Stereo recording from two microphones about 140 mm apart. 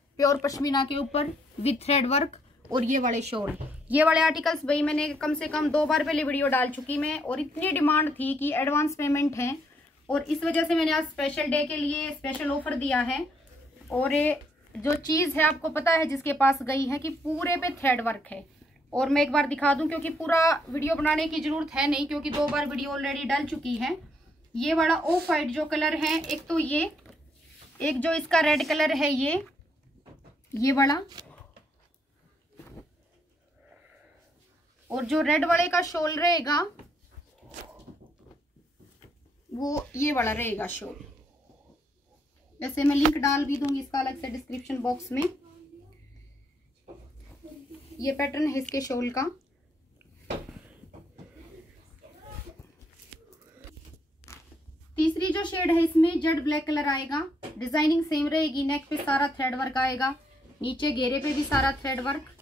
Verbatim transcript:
Pure pashmina के ऊपर with thread work और ये वाले शॉल। ये वाले आर्टिकल्स भाई मैंने कम से कम दो बार पहले वीडियो डाल चुकी मैं, और इतनी डिमांड थी कि एडवांस पेमेंट है, और इस वजह से मैंने आज स्पेशल डे के लिए स्पेशल ऑफर दिया है। और जो चीज़ है आपको पता है जिसके पास गई है कि पूरे पे थ्रेड वर्क है। और मैं एक बार दिखा दूं क्योंकि पूरा वीडियो बनाने की जरूरत है नहीं, क्योंकि दो बार वीडियो ऑलरेडी डल चुकी है। ये वाला ऑफ वाइट जो कलर है, एक तो ये, एक जो इसका रेड कलर है ये ये वाला, और जो रेड वाले का शॉल रहेगा वो ये वाला रहेगा शॉल। वैसे मैं लिंक डाल भी दूंगी इसका अलग से डिस्क्रिप्शन बॉक्स में। ये पैटर्न है इसके शॉल का। तीसरी जो शेड है इसमें जेड ब्लैक कलर आएगा। डिजाइनिंग सेम रहेगी, नेक पे सारा थ्रेड वर्क आएगा, नीचे घेरे पे भी सारा थ्रेड वर्क,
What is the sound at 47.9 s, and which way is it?
A woman's voice, 25° left (ahead or behind).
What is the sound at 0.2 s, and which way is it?
A woman's voice, 25° left (ahead or behind).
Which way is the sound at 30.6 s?
25° left (ahead or behind).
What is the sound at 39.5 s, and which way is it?
A child's voice, 25° left (ahead or behind).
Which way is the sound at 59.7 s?
30° left (ahead or behind).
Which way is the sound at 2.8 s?
65° right (ahead or behind).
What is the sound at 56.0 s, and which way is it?
A woman's voice, 35° left (ahead or behind).